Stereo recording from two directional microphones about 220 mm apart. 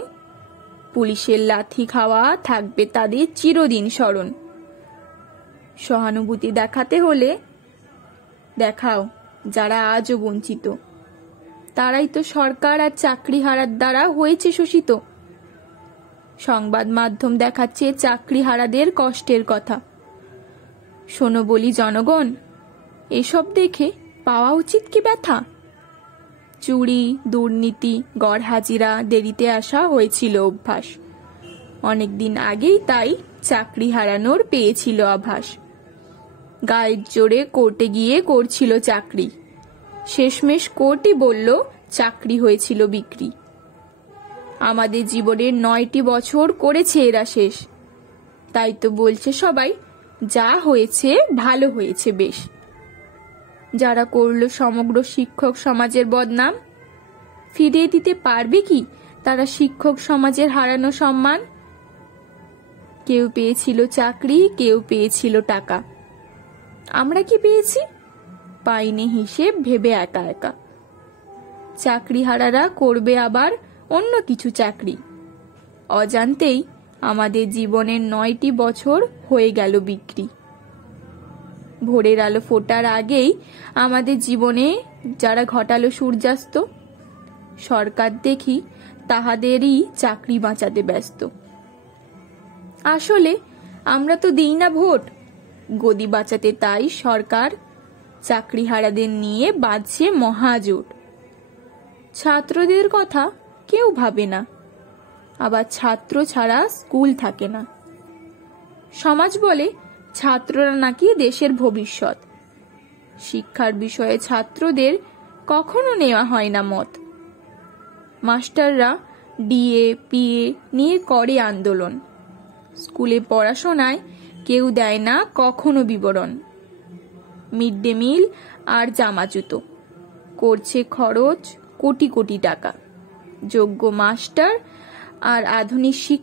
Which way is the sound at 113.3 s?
45° right (ahead or behind).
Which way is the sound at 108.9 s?
45° right (ahead or behind).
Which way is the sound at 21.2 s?
45° right (ahead or behind).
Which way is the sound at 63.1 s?
45° right (ahead or behind).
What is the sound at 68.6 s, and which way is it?
A woman's voice, 50° right (ahead or behind).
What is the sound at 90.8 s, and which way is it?
A woman's voice, 45° right (ahead or behind).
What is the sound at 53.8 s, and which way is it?
A woman's voice, 50° right (ahead or behind).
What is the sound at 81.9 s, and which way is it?
A woman's voice, 50° right (ahead or behind).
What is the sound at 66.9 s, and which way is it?
A woman's voice, 45° right (ahead or behind).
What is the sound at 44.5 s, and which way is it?
Speech, 45° right (ahead or behind).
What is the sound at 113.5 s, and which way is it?
Speech, 45° right (ahead or behind).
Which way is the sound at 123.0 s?
45° right (ahead or behind).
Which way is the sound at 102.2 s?
45° right (ahead or behind).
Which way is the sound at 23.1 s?
45° right (ahead or behind).